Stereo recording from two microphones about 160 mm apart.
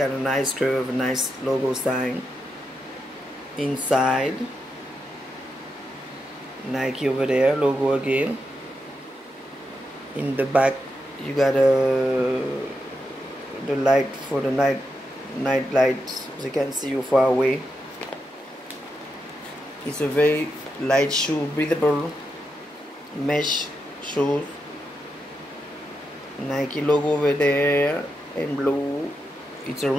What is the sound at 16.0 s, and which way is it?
Speech, 25° right (ahead or behind).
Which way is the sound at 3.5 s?
5° right (ahead or behind).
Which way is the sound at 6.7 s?
5° right (ahead or behind).